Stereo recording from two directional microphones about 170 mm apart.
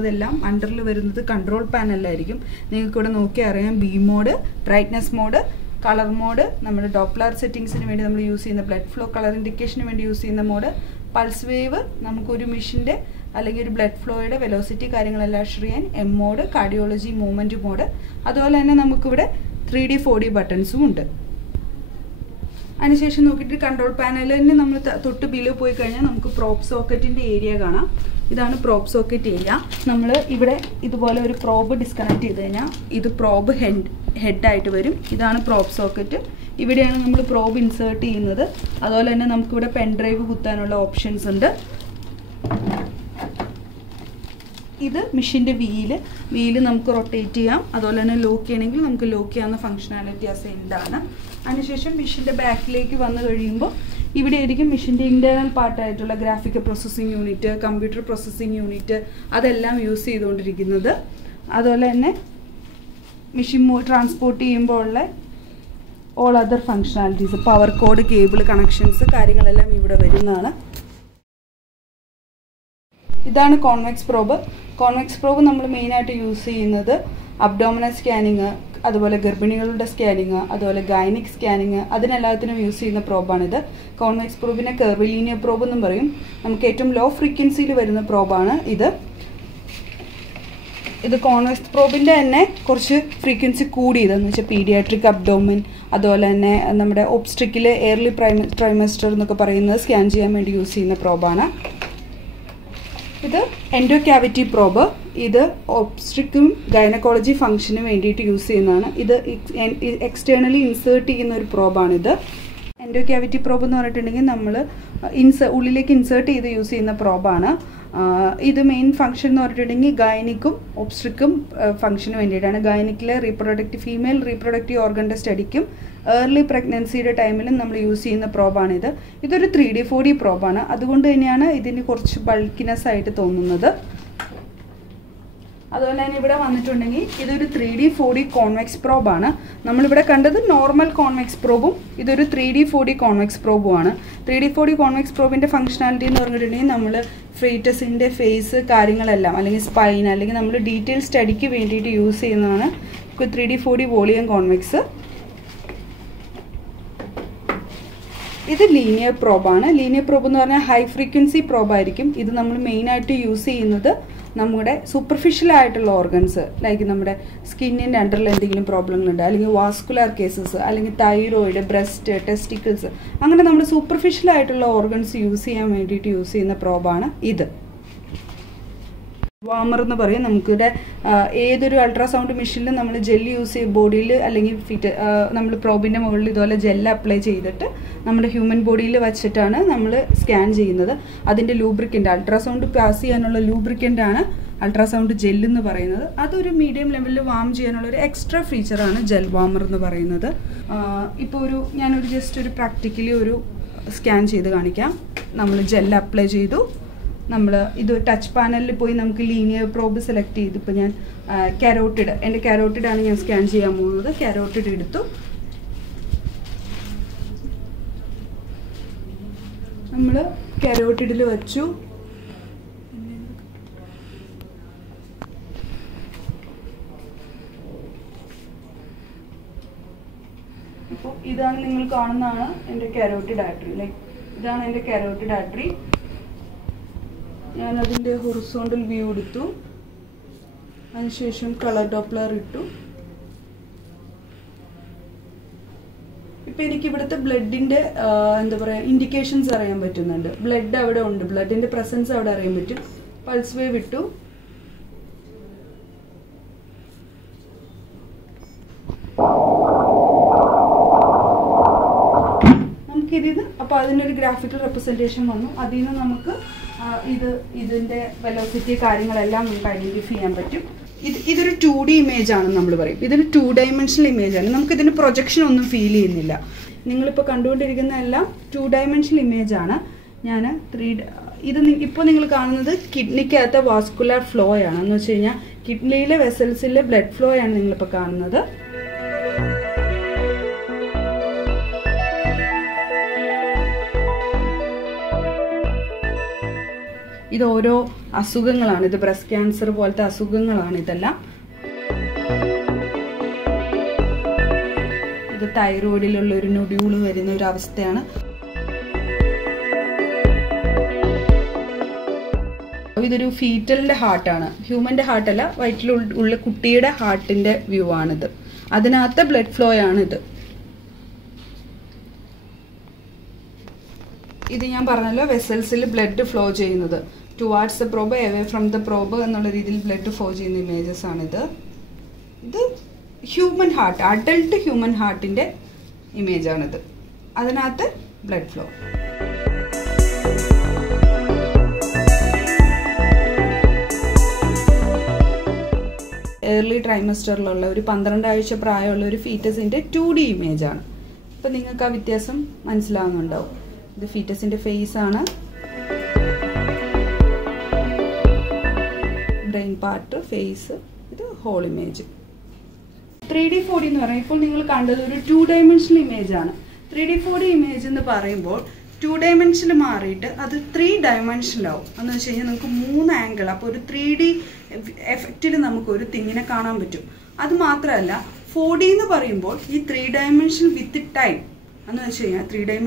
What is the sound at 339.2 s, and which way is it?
Music, centre (ahead or behind).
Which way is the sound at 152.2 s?
45° left (ahead or behind).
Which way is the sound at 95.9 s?
40° left (ahead or behind).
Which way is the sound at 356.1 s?
Centre (ahead or behind).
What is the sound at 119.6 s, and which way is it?
A woman's voice, 50° left (ahead or behind).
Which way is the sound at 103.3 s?
45° left (ahead or behind).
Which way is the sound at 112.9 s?
50° left (ahead or behind).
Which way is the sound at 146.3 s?
40° left (ahead or behind).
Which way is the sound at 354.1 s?
30° left (ahead or behind).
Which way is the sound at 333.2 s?
35° left (ahead or behind).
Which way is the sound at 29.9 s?
50° left (ahead or behind).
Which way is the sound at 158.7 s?
40° left (ahead or behind).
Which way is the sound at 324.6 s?
30° left (ahead or behind).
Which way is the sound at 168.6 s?
30° left (ahead or behind).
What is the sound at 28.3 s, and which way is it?
A woman's voice, 65° left (ahead or behind).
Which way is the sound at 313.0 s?
30° left (ahead or behind).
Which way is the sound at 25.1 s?
50° left (ahead or behind).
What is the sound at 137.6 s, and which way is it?
A woman's voice, 60° left (ahead or behind).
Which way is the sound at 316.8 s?
20° left (ahead or behind).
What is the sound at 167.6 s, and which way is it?
Speech, 50° left (ahead or behind).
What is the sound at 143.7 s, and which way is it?
Speech, 60° left (ahead or behind).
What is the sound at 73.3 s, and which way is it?
A woman's voice, 35° left (ahead or behind).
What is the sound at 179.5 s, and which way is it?
Speech, 35° left (ahead or behind).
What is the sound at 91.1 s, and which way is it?
A woman's voice, 35° left (ahead or behind).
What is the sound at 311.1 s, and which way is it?
Music, centre (ahead or behind).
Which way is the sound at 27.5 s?
45° left (ahead or behind).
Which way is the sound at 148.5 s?
40° left (ahead or behind).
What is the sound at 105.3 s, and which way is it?
A woman's voice, 25° left (ahead or behind).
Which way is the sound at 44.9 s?
40° left (ahead or behind).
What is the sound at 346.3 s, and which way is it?
A woman's voice, 30° left (ahead or behind).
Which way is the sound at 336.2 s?
30° left (ahead or behind).